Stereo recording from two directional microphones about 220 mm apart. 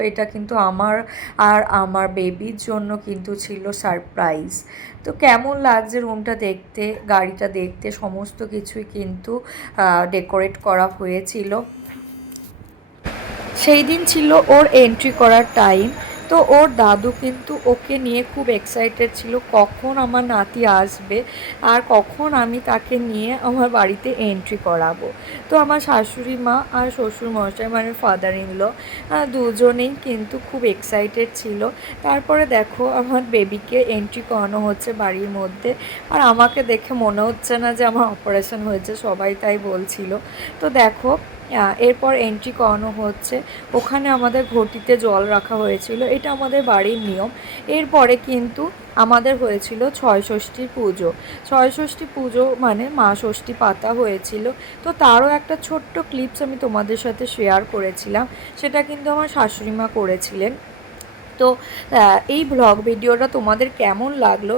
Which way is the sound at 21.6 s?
25° right (ahead or behind).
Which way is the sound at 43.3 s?
20° right (ahead or behind).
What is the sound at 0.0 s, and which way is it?
A woman's voice, 15° right (ahead or behind).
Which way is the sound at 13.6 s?
25° right (ahead or behind).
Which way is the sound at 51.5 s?
25° right (ahead or behind).